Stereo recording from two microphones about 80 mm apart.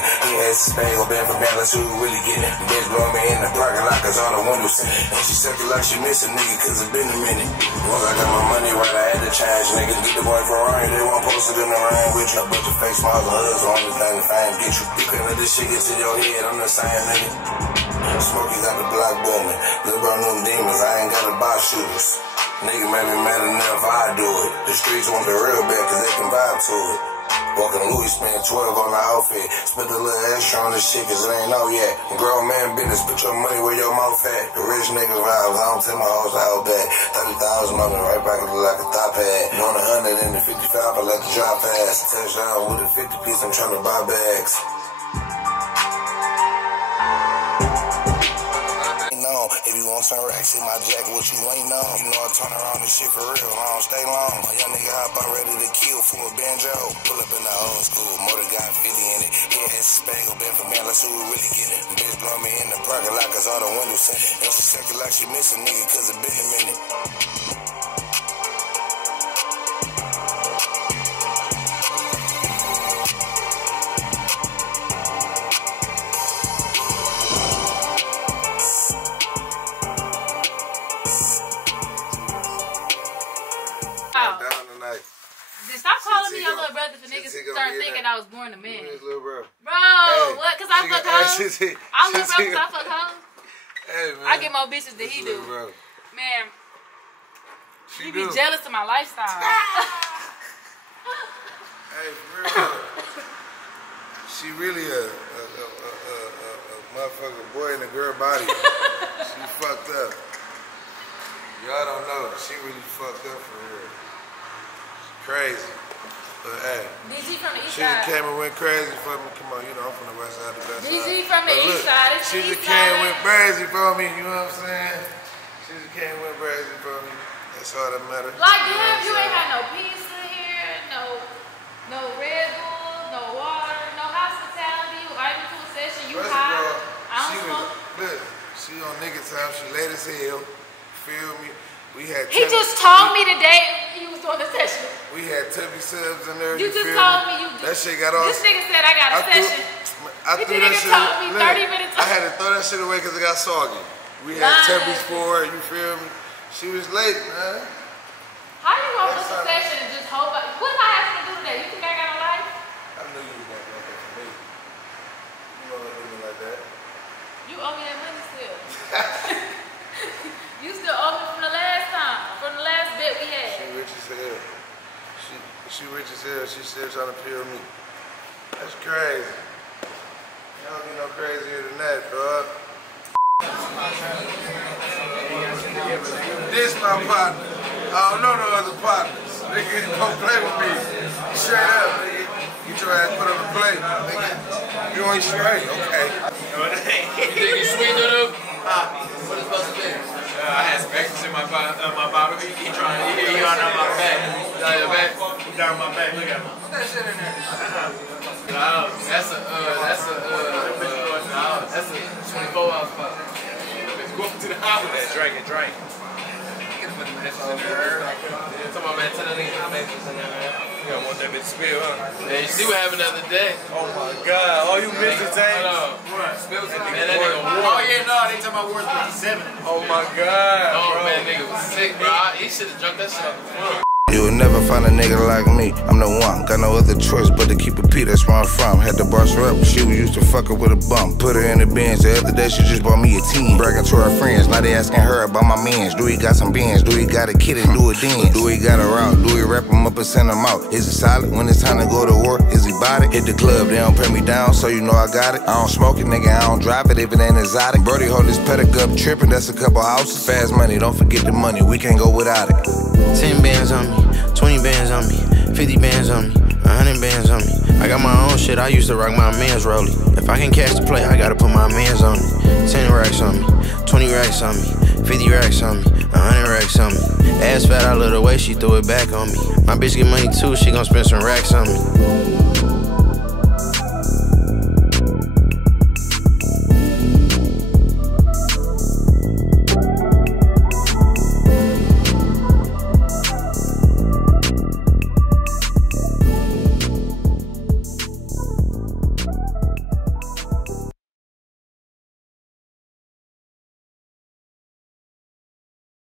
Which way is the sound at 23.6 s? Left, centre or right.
Left.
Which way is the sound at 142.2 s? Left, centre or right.
Centre.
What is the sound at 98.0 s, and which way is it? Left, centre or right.
A man's voice, centre.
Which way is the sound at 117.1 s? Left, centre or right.
Left.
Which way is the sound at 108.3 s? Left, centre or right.
Centre.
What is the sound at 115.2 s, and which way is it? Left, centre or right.
A man's voice, centre.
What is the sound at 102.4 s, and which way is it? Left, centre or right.
Speech, centre.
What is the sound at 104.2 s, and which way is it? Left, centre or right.
Speech, centre.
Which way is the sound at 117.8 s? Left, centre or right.
Left.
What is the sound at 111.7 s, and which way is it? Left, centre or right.
A man's voice, centre.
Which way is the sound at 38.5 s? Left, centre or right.
Left.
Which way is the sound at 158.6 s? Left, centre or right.
Centre.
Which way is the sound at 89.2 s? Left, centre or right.
Centre.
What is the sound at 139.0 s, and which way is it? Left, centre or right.
A man's voice, centre.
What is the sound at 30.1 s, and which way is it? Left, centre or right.
Music, left.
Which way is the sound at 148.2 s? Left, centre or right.
Left.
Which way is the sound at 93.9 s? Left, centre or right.
Centre.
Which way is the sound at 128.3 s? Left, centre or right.
Left.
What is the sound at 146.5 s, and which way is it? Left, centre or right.
Speech, centre.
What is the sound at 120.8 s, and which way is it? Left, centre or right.
A woman's voice, left.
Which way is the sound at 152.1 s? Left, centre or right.
Centre.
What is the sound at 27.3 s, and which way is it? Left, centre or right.
Music, left.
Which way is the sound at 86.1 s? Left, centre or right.
Centre.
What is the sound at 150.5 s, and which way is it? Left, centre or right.
A woman's voice, centre.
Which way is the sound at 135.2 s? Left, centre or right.
Centre.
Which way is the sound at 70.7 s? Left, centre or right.
Left.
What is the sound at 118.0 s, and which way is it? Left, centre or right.
A man's voice, centre.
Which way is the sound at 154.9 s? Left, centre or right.
Centre.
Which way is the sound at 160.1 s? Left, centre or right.
Centre.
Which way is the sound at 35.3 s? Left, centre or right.
Left.